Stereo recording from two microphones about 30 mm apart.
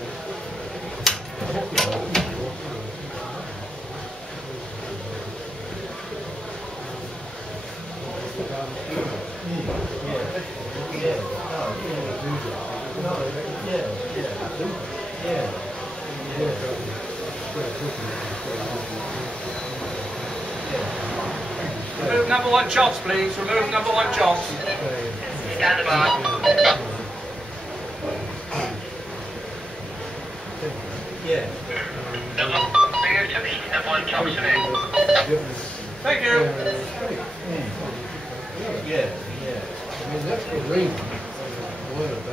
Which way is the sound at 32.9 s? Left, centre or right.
Centre.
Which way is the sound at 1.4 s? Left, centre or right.
Centre.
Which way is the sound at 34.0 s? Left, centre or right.
Centre.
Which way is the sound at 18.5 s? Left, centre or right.
Centre.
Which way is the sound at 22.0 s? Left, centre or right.
Centre.